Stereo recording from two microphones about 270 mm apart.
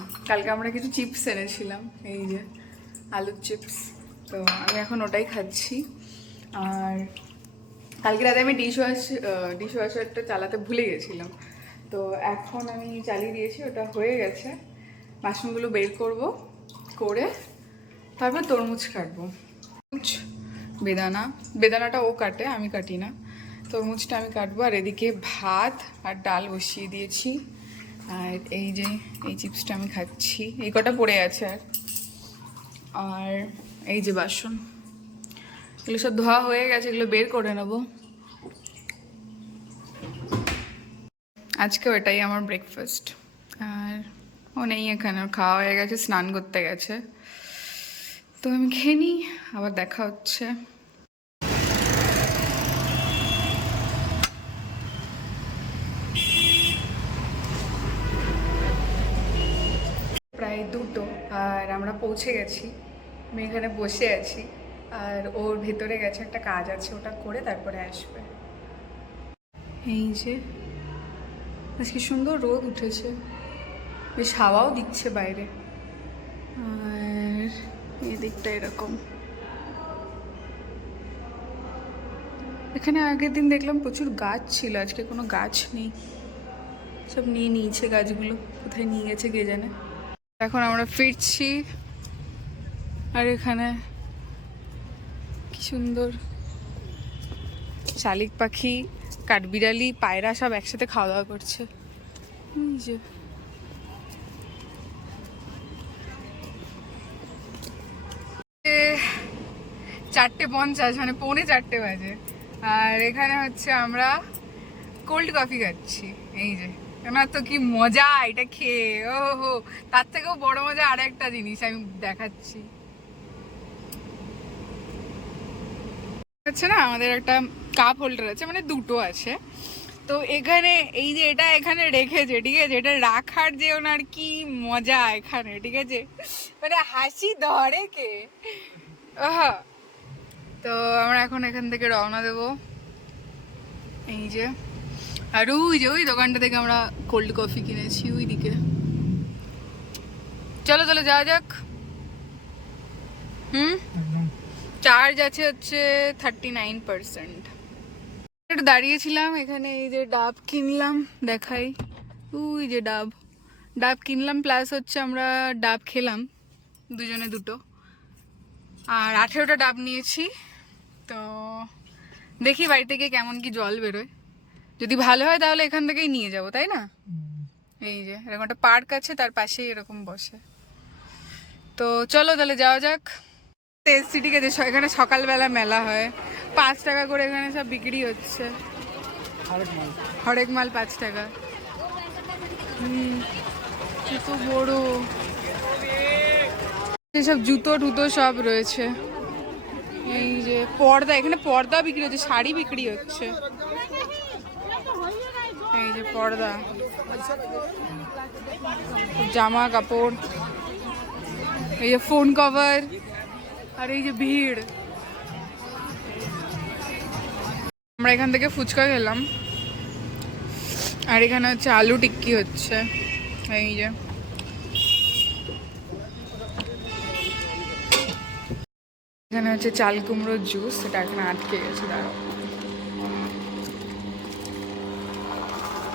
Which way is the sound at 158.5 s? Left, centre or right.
Centre.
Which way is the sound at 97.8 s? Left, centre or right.
Centre.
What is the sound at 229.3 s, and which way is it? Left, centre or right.
A woman's voice, centre.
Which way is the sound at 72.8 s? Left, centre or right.
Centre.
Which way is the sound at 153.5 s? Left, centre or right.
Centre.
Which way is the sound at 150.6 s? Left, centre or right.
Centre.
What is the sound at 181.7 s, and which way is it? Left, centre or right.
A man's voice, centre.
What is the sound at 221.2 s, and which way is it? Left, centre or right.
A woman's voice, centre.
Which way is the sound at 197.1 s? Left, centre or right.
Centre.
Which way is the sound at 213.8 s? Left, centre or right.
Centre.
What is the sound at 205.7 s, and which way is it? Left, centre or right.
Chatter, centre.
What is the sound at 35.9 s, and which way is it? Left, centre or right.
A woman's voice, centre.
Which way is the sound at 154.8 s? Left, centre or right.
Centre.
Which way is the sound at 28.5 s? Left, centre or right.
Centre.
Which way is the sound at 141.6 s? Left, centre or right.
Centre.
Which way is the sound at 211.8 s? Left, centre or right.
Centre.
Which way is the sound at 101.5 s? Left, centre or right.
Centre.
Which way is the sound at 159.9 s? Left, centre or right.
Right.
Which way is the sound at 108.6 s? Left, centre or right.
Centre.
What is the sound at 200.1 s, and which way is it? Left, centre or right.
A woman's voice, centre.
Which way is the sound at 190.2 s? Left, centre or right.
Centre.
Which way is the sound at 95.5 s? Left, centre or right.
Centre.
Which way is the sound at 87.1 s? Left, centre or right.
Centre.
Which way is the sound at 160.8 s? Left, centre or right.
Centre.